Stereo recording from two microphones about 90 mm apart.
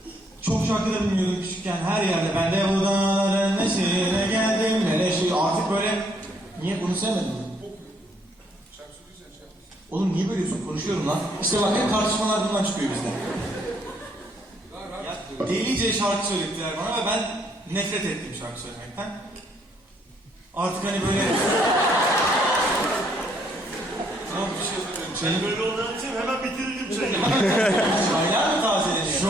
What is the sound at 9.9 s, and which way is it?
Speech, 15° right (ahead or behind).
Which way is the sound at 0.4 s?
15° right (ahead or behind).